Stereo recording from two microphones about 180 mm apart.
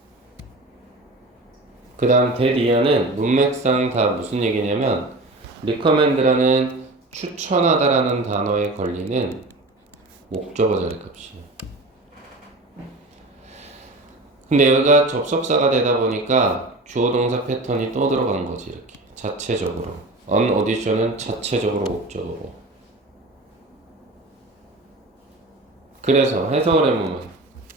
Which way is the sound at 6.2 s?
45° right (ahead or behind).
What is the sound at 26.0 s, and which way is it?
Speech, 40° right (ahead or behind).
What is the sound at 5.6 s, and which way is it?
Speech, 25° right (ahead or behind).